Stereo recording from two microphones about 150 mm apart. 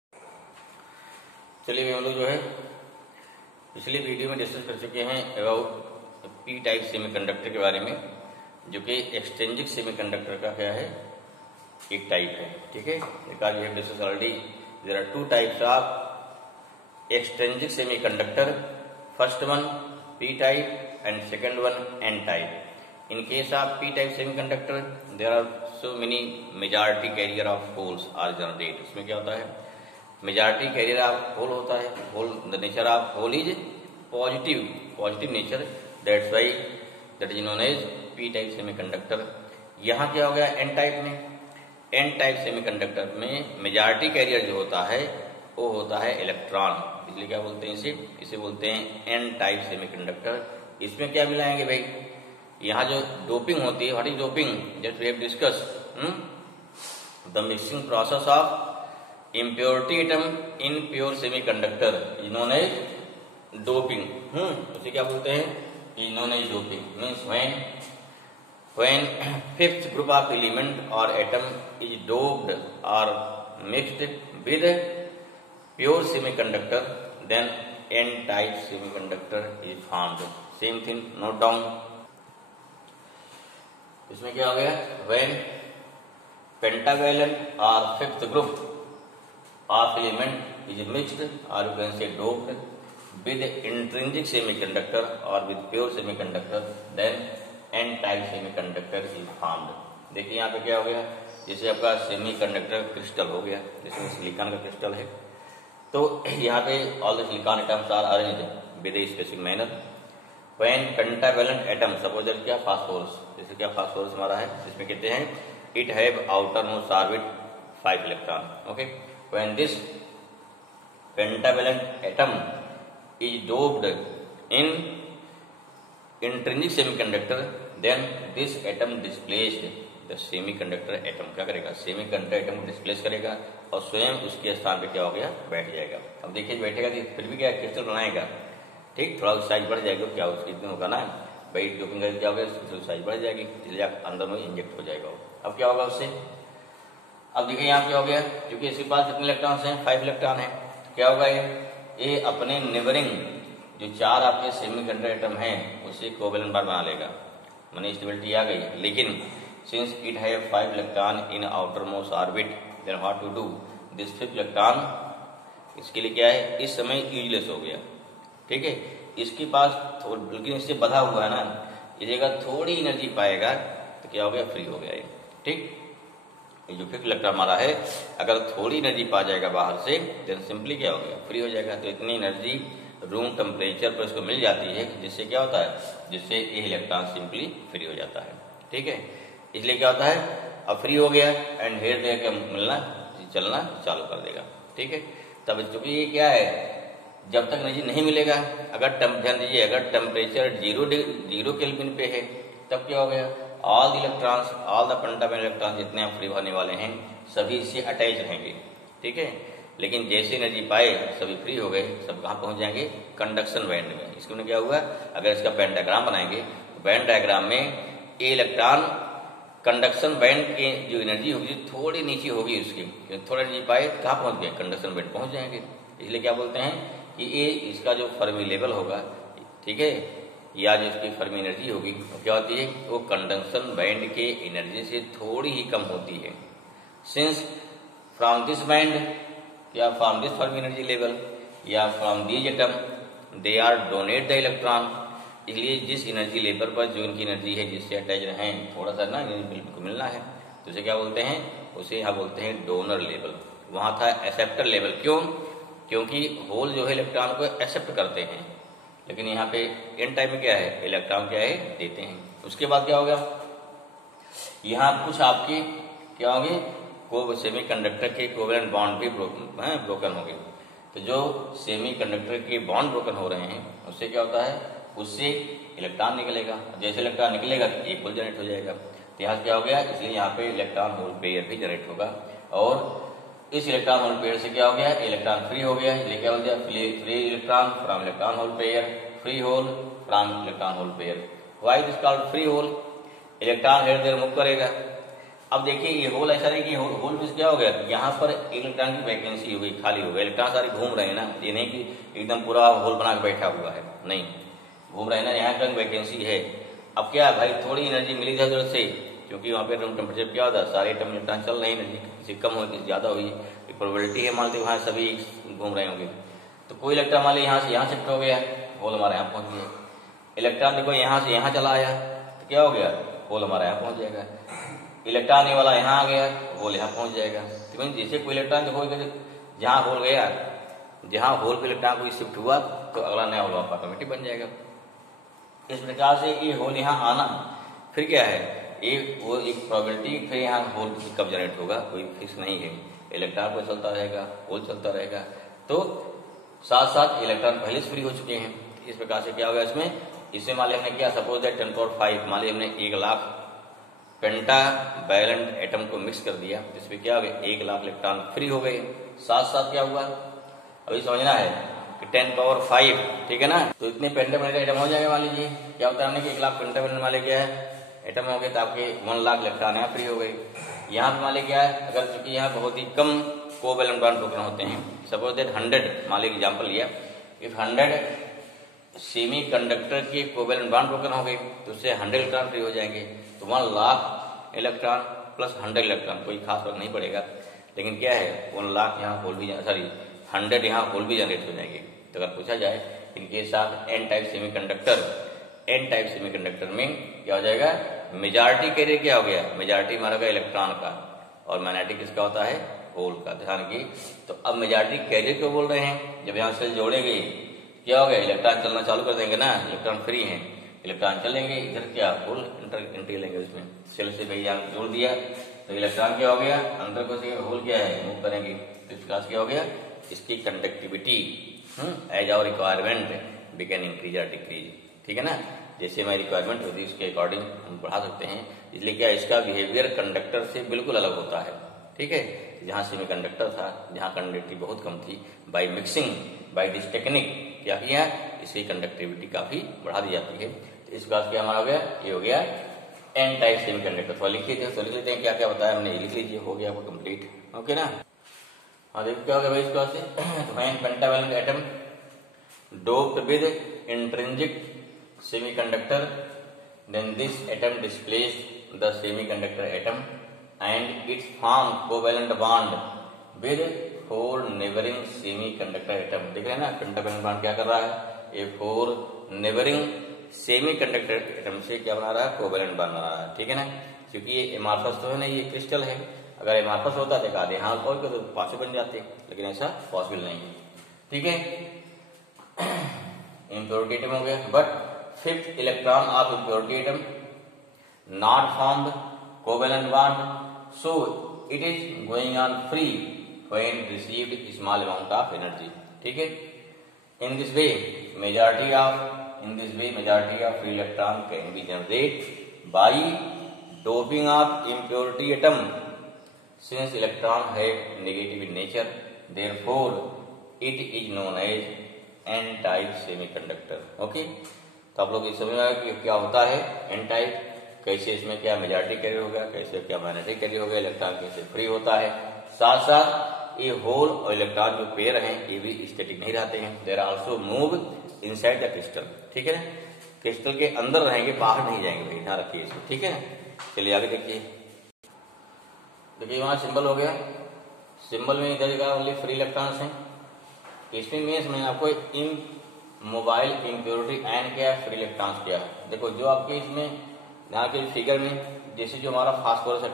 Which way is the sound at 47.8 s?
5° right (ahead or behind).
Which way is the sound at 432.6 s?
15° right (ahead or behind).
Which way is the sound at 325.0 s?
5° right (ahead or behind).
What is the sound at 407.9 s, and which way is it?
A man's voice, centre (ahead or behind).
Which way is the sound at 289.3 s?
5° right (ahead or behind).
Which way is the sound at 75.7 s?
15° right (ahead or behind).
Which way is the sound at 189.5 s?
10° right (ahead or behind).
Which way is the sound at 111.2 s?
10° right (ahead or behind).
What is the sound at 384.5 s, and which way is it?
A man's voice, 10° right (ahead or behind).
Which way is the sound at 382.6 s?
10° right (ahead or behind).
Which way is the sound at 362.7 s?
10° right (ahead or behind).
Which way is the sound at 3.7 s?
15° right (ahead or behind).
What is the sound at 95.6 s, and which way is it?
A man's voice, 15° right (ahead or behind).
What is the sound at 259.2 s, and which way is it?
A man's voice, 5° right (ahead or behind).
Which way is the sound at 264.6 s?
Centre (ahead or behind).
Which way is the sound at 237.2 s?
10° right (ahead or behind).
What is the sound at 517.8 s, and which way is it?
A man's voice, 25° right (ahead or behind).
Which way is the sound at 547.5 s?
25° right (ahead or behind).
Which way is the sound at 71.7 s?
20° right (ahead or behind).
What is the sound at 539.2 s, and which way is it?
A man's voice, 25° right (ahead or behind).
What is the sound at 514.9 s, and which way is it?
A man's voice, 25° right (ahead or behind).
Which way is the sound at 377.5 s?
Centre (ahead or behind).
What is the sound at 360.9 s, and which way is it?
Speech, 5° right (ahead or behind).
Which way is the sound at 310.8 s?
10° right (ahead or behind).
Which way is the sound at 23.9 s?
10° right (ahead or behind).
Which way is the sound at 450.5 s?
15° right (ahead or behind).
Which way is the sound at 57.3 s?
15° right (ahead or behind).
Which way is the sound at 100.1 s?
20° right (ahead or behind).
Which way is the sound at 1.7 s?
20° right (ahead or behind).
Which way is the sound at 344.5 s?
5° right (ahead or behind).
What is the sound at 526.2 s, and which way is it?
A man's voice, 20° right (ahead or behind).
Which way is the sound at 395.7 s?
10° right (ahead or behind).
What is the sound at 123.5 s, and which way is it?
A man's voice, 5° right (ahead or behind).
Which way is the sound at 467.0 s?
15° right (ahead or behind).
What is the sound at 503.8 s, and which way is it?
A man's voice, 25° right (ahead or behind).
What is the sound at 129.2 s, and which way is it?
A man's voice, centre (ahead or behind).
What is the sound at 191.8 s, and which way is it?
A man's voice, 5° right (ahead or behind).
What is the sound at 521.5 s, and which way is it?
A man's voice, 20° right (ahead or behind).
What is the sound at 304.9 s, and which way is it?
A man's voice, centre (ahead or behind).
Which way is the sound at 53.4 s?
5° right (ahead or behind).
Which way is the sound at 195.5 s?
10° right (ahead or behind).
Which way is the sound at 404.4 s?
10° right (ahead or behind).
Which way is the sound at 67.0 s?
15° right (ahead or behind).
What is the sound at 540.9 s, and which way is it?
A man's voice, 25° right (ahead or behind).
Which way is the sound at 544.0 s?
15° right (ahead or behind).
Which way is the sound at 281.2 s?
10° right (ahead or behind).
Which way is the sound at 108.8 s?
15° right (ahead or behind).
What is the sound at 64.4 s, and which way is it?
A man's voice, 50° right (ahead or behind).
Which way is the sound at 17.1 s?
15° right (ahead or behind).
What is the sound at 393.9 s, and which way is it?
A man's voice, 10° right (ahead or behind).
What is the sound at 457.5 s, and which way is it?
A man's voice, 25° right (ahead or behind).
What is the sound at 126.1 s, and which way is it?
A man's voice, 10° right (ahead or behind).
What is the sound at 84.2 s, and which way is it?
A man's voice, 15° right (ahead or behind).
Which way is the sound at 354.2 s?
Centre (ahead or behind).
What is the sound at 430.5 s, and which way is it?
A man's voice, 10° right (ahead or behind).